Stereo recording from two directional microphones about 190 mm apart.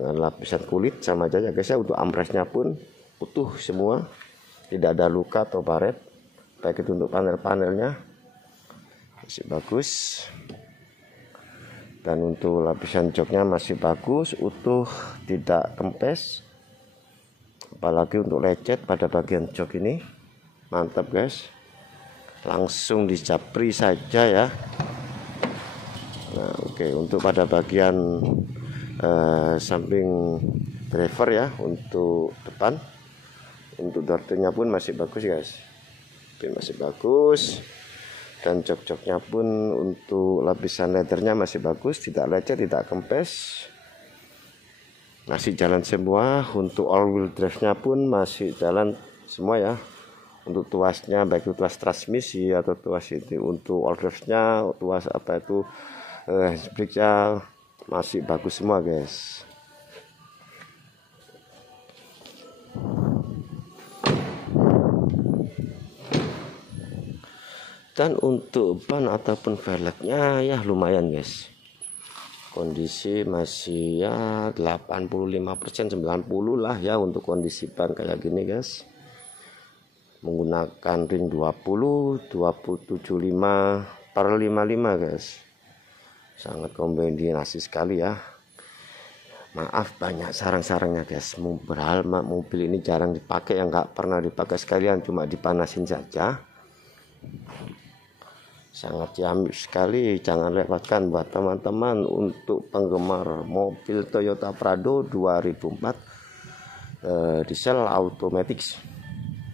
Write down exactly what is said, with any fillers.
lapisan kulit sama aja ya guys ya. Untuk ampresnya pun utuh semua, tidak ada luka atau baret. Baik itu untuk panel-panelnya masih bagus, dan untuk lapisan joknya masih bagus, utuh, tidak kempes. Apalagi untuk lecet pada bagian jok ini mantap guys, langsung dicapri saja ya. Nah oke, okay. Untuk pada bagian uh, samping driver ya, untuk depan, untuk door-nya pun masih bagus guys, masih bagus. Dan jok-joknya pun untuk lapisan leathernya masih bagus, tidak lecet, tidak kempes, masih jalan semua. Untuk all wheel drive-nya pun masih jalan semua ya. Untuk tuasnya, baik itu tuas transmisi atau tuas itu, untuk all drive-nya, tuas apa itu eh, handbrake-nya masih bagus semua guys. Dan untuk ban ataupun velgnya ya lumayan guys, kondisi masih ya delapan puluh lima persen, sembilan puluh lah ya. Untuk kondisi ban kayak gini guys, menggunakan ring dua puluh, dua puluh tujuh puluh lima per lima puluh lima guys, sangat kombinasi sekali ya. Maaf banyak sarang-sarangnya guys, berhal mobil ini jarang dipakai, yang nggak pernah dipakai sekalian, cuma dipanasin saja. Sangat ciamik sekali, jangan lewatkan buat teman-teman untuk penggemar mobil Toyota Prado dua ribu empat eh, diesel automatic.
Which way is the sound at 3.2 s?
25° left (ahead or behind).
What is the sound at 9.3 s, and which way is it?
Speech, 20° left (ahead or behind).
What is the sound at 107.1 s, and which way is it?
Speech, 20° left (ahead or behind).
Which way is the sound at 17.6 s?
20° left (ahead or behind).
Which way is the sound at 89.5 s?
15° left (ahead or behind).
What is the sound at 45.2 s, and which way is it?
Speech, 35° left (ahead or behind).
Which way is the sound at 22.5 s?
35° left (ahead or behind).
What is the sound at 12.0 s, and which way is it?
Speech, 20° left (ahead or behind).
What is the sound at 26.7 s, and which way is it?
Speech, 35° left (ahead or behind).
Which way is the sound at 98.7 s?
20° left (ahead or behind).